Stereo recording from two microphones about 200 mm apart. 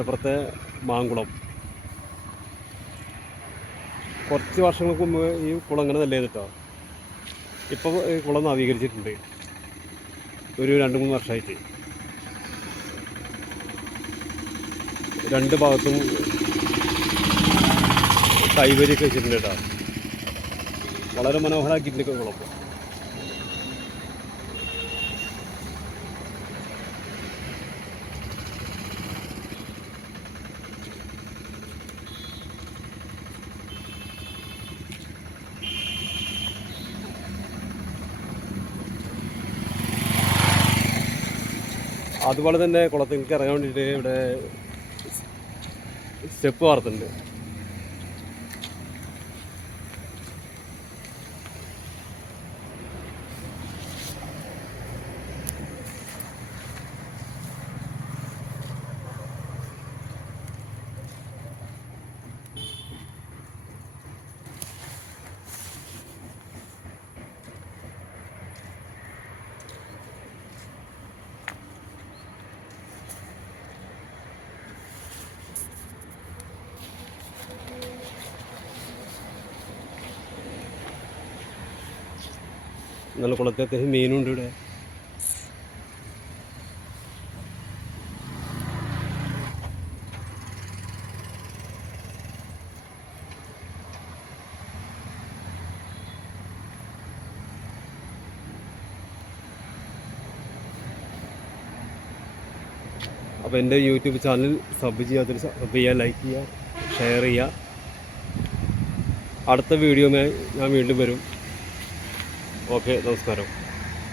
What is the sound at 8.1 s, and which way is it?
Speech, 10° left (ahead or behind).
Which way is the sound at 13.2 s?
60° left (ahead or behind).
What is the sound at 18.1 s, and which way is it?
Vehicle, 25° right (ahead or behind).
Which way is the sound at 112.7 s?
5° left (ahead or behind).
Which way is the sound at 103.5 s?
10° left (ahead or behind).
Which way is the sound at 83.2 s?
10° left (ahead or behind).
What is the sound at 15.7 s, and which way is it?
Speech, 60° left (ahead or behind).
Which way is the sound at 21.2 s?
15° left (ahead or behind).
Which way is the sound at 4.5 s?
10° left (ahead or behind).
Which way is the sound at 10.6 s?
10° left (ahead or behind).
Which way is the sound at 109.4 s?
5° left (ahead or behind).